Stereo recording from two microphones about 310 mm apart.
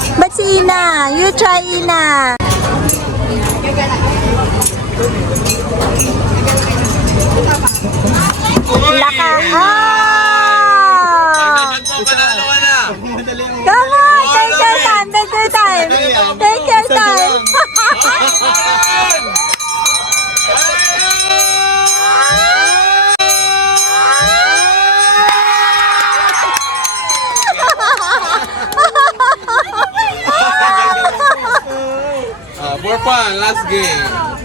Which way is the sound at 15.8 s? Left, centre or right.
Right.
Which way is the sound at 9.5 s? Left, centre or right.
Centre.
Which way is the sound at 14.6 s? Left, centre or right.
Centre.